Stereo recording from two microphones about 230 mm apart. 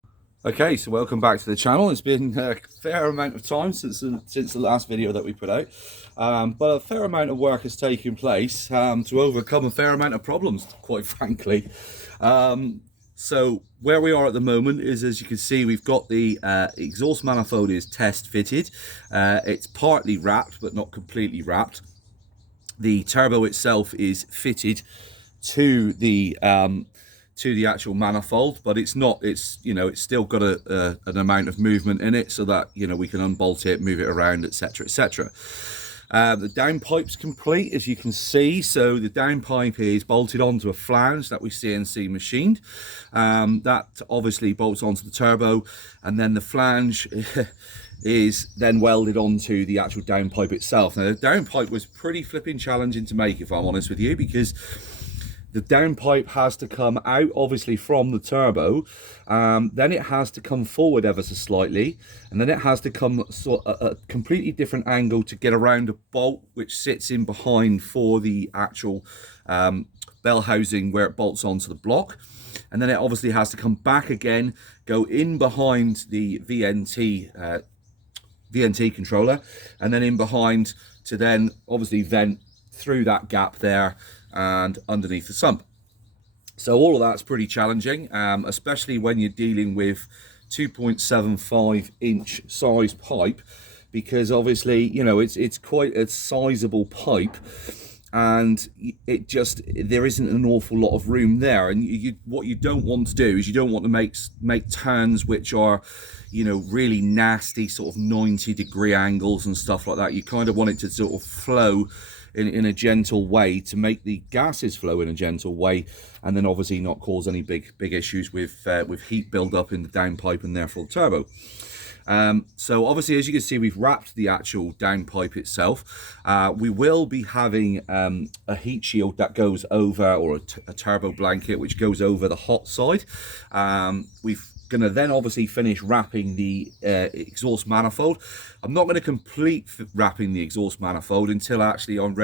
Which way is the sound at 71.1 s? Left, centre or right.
Right.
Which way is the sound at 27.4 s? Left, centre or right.
Right.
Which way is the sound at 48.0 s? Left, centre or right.
Right.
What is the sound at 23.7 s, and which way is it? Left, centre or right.
Speech, right.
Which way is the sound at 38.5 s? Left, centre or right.
Right.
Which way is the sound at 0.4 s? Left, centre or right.
Centre.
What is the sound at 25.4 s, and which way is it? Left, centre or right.
Speech, centre.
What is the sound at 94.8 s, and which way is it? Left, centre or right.
Speech, right.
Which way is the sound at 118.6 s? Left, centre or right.
Right.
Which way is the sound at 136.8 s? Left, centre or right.
Right.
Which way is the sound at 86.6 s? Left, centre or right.
Right.